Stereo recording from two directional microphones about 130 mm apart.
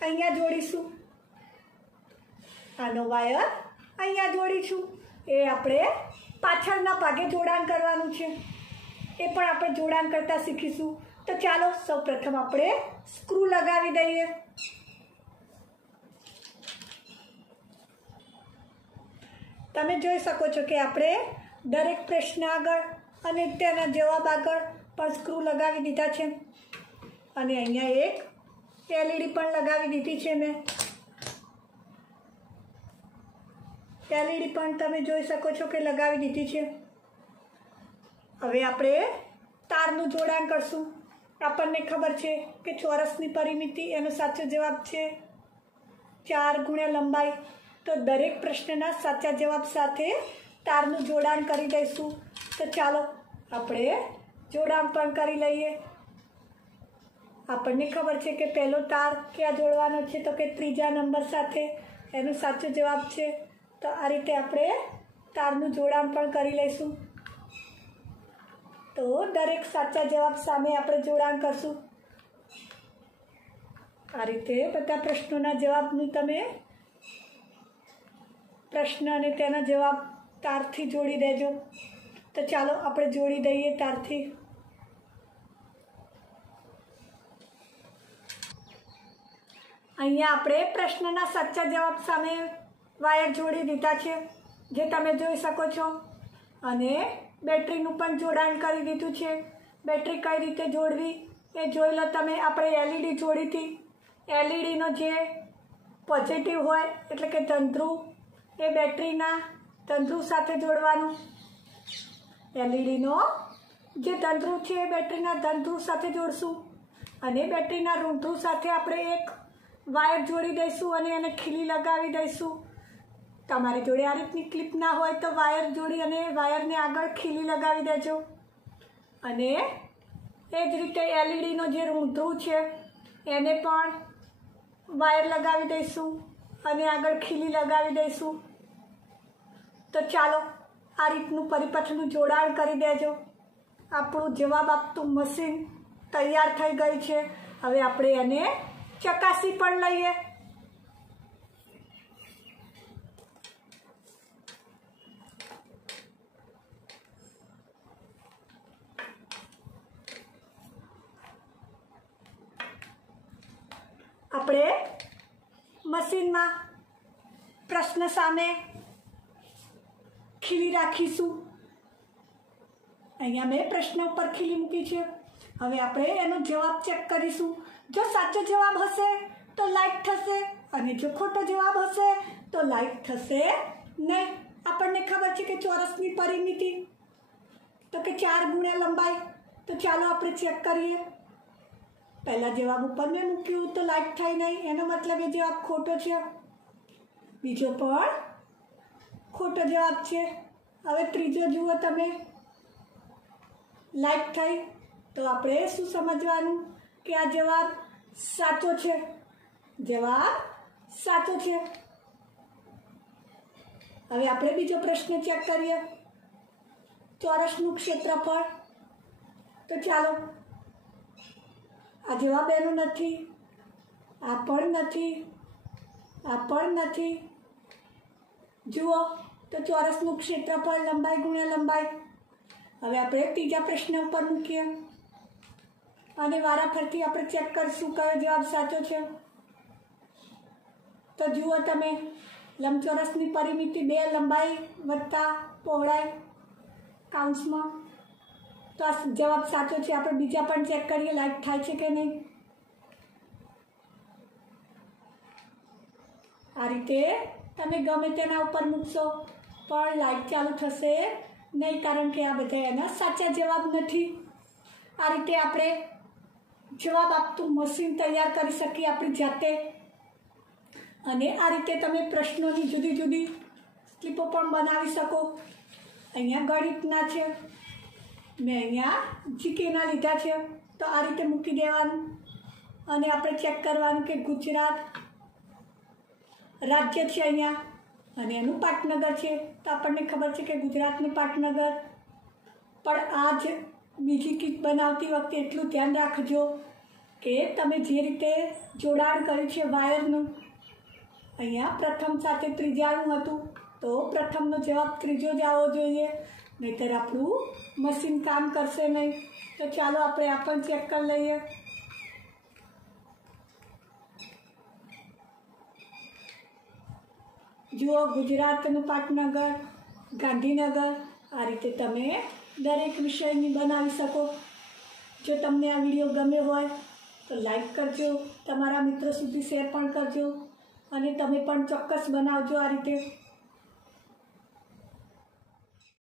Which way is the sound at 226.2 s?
45° right (ahead or behind).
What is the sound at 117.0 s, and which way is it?
A woman's voice, 15° left (ahead or behind).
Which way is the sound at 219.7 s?
40° right (ahead or behind).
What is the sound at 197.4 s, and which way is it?
A woman's voice, 50° right (ahead or behind).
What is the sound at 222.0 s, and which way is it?
A woman's voice, 45° right (ahead or behind).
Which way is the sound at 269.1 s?
50° right (ahead or behind).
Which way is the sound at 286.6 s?
50° right (ahead or behind).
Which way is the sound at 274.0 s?
50° right (ahead or behind).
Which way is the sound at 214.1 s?
45° right (ahead or behind).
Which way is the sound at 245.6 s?
45° right (ahead or behind).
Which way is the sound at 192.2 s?
50° right (ahead or behind).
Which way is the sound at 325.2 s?
45° right (ahead or behind).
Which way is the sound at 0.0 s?
10° left (ahead or behind).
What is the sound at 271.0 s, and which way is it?
A woman's voice, 50° right (ahead or behind).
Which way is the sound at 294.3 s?
50° right (ahead or behind).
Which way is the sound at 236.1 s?
45° right (ahead or behind).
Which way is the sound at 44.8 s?
Centre (ahead or behind).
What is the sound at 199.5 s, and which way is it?
A woman's voice, 50° right (ahead or behind).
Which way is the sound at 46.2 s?
Centre (ahead or behind).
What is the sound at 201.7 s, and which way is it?
A woman's voice, 50° right (ahead or behind).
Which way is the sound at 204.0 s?
50° right (ahead or behind).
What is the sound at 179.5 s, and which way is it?
A woman's voice, 45° right (ahead or behind).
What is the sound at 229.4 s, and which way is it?
Speech, 40° right (ahead or behind).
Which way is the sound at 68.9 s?
15° left (ahead or behind).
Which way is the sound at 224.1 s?
45° right (ahead or behind).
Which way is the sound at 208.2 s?
35° right (ahead or behind).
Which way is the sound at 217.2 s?
45° right (ahead or behind).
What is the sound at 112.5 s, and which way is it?
A woman's voice, 15° left (ahead or behind).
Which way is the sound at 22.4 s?
Centre (ahead or behind).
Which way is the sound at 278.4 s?
45° right (ahead or behind).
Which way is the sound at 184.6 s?
50° right (ahead or behind).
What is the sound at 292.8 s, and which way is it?
A woman's voice, 45° right (ahead or behind).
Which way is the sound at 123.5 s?
15° left (ahead or behind).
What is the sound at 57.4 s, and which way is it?
A woman's voice, 10° left (ahead or behind).